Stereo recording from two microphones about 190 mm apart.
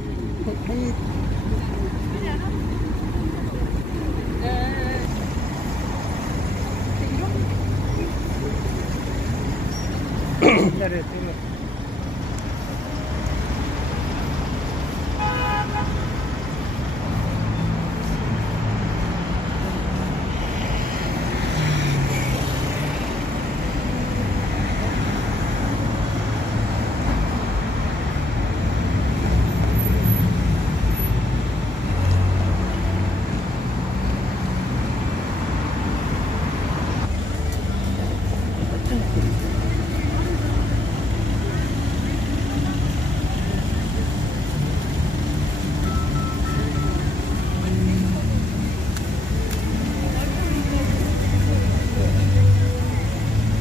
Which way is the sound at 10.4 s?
55° left (ahead or behind).